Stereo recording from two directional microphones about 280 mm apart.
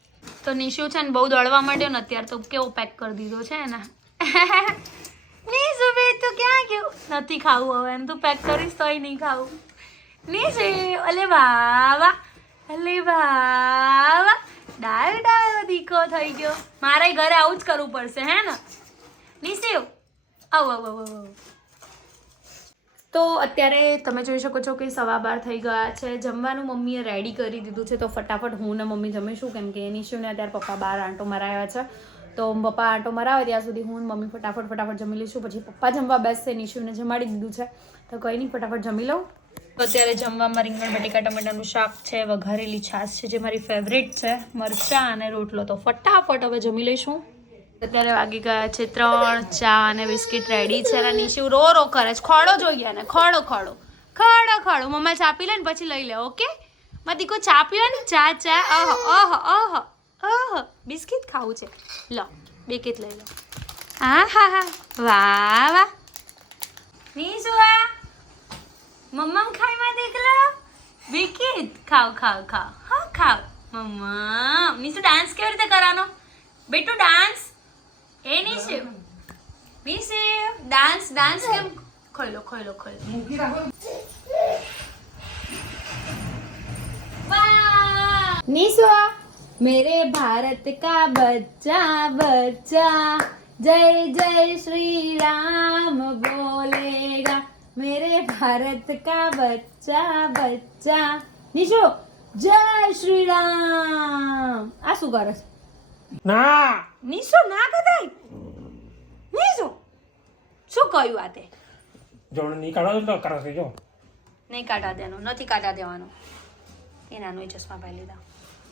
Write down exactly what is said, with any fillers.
તો નિશુ છે ને બહુ દોડવા માંડ્યો ને અત્યારે તો કેવો પેક કરી દીધો છે ને નિશુ બે તો ક્યાં ગયો નથી ખાવું હવે એને તું પેક કરીશ તોય નહીં ખાવું નિશુ અલે બાવા અલે બાવા ડાયો ડાયો દીકો થઈ ગયો મારે ઘરે આવું જ કરવું પડશે હે ને નિશુ આવ આવ આવ તો અત્યારે તમે જોઈ શકો છો કે સવા બાર થઈ ગયા છે જમવાનું મમ્મીએ રેડી કરી દીધું છે તો ફટાફટ હું ને મમ્મી જમીશું કેમ કે નિશુને અત્યારે પપ્પા બહાર આંટો મરાવ્યા છે તો પપ્પા આંટો મરાવે ત્યાં સુધી હું મમ્મી ફટાફટ ફટાફટ જમી લઈશું પછી પપ્પા જમવા બેસશે નિશુને જમાડી દીધું છે તો કંઈ નહીં ફટાફટ જમી લઉં અત્યારે જમવામાં રીંગણ બટેકા ટમેટાનું શાક છે વઘારેલી છાશ છે જે મારી ફેવરેટ છે મરચાં અને રોટલો તો ફટાફટ હવે જમી લઈશું અત્યારે વાગી ગયા છે ત્રણ ચા અને બિસ્કિટ રેડી છે અને નિશુ રો રો કરે છે ખોડો જોઈએ ને ખોડો ખોડો ખોડો ખોડો મમ્મા ચા પી લે ને પછી લઈ લે ઓકે મારી દીકો ચા પીવા ને ચા ચા ઓહો ઓહો ઓહો ઓહો બિસ્કિટ ખાવું છે લો બેકેટ લઈ લો હા હા હા વાહ વાહ નિશુ આ મમ્મા ખાઈ માં દેખ લો બિસ્કિટ ખાઓ ખાઓ ખાઓ હા ખાઓ મમ્મા નિશુ ડાન્સ કેવી રીતે કરવાનો બેટુ ડાન્સ એ નિશુ નિશુ ડાન્સ ડાન્સ કેમ ખોલો ખોલો ખોલો મૂકી રાખો વાહ નિશુ मेरे भारत का बच्चा बच्चा जय जय श्री राम बोलेगा मेरे भारत का बच्चा बच्चा निशु जय श्री राम आ શું કરે છે ના નિશુ ના કદાય નિશુ શું કહ્યું આ તે જોણ ની કાઢો તો કરો છો જો નહીં કાઢા દેવાનો નથી કાઢા દેવાનો એનાનો ચશ્મા પહેરી લીધા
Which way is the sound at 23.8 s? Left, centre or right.
Centre.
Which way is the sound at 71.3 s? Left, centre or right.
Centre.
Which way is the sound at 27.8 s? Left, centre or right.
Right.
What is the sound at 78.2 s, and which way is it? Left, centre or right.
Speech, centre.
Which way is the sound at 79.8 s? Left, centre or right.
Centre.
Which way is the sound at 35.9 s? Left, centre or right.
Centre.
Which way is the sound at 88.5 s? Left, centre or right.
Centre.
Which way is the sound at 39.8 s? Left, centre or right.
Centre.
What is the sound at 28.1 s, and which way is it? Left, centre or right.
A woman's voice, centre.